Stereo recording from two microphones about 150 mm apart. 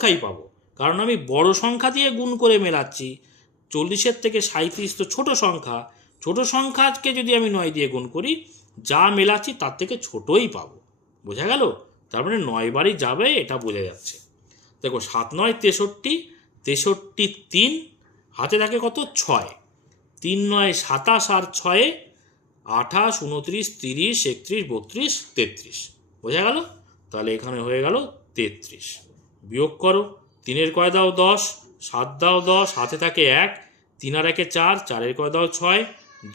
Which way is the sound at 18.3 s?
40° left (ahead or behind).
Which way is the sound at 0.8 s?
50° left (ahead or behind).